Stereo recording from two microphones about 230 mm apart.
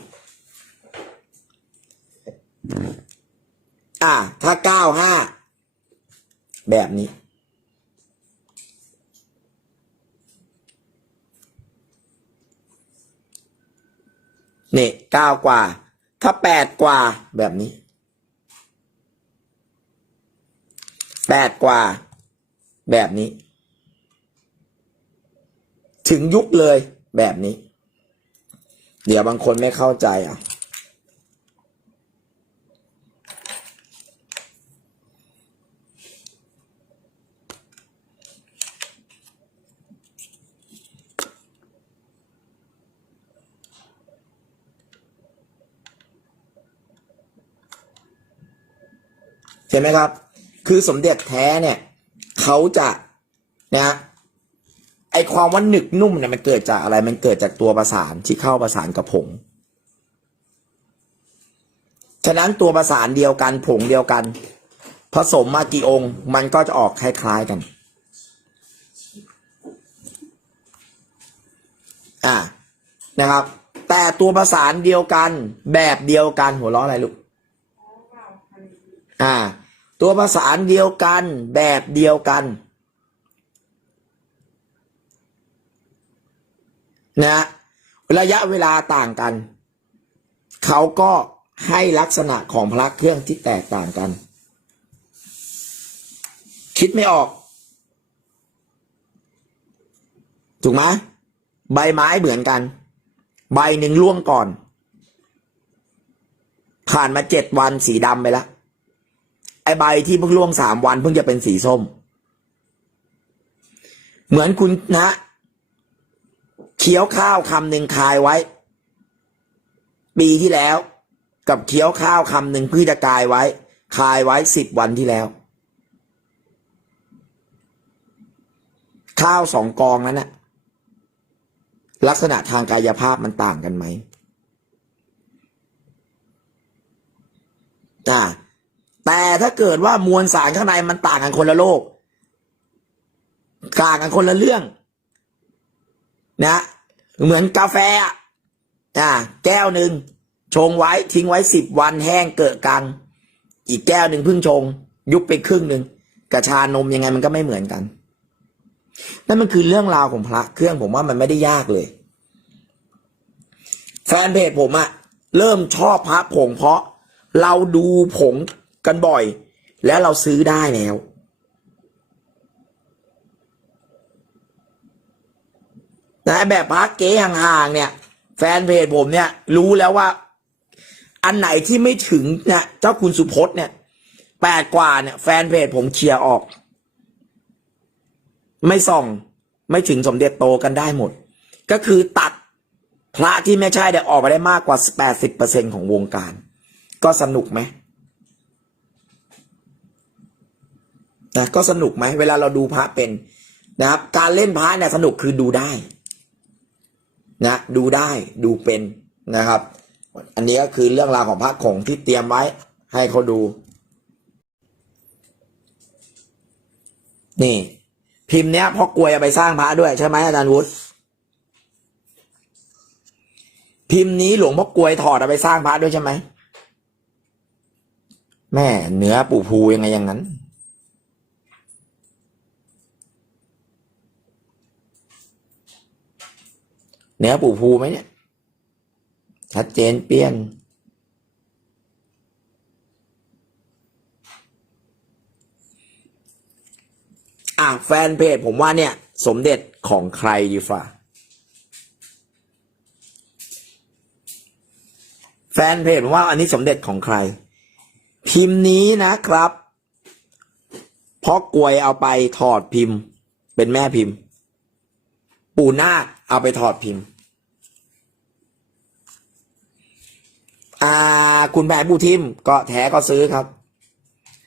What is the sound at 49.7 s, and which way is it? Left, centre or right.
Speech, centre.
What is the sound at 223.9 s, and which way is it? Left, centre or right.
A man's voice, centre.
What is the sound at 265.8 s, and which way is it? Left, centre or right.
Speech, centre.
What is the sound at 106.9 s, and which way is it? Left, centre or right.
Speech, centre.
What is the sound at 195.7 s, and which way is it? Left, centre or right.
A man's voice, centre.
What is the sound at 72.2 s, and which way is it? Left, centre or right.
Speech, centre.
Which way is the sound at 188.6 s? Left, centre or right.
Centre.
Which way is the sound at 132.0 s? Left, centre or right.
Centre.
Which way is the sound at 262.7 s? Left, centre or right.
Centre.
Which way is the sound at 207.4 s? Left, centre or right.
Centre.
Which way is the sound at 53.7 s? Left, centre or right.
Centre.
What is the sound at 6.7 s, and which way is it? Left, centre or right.
Speech, centre.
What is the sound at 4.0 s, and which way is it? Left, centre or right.
Speech, centre.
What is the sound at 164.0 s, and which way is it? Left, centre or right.
Speech, centre.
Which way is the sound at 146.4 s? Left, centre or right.
Centre.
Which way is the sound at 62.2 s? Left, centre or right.
Centre.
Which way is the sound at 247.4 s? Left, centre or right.
Centre.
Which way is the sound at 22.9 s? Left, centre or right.
Centre.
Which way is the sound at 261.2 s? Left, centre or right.
Centre.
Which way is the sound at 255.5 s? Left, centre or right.
Centre.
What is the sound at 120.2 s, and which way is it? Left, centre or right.
Speech, centre.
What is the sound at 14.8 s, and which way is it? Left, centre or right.
Speech, centre.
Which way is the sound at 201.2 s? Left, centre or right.
Right.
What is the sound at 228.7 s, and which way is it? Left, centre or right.
Speech, centre.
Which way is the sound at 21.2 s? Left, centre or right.
Centre.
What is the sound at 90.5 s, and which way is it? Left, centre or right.
Speech, centre.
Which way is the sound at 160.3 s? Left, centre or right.
Centre.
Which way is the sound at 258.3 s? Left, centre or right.
Centre.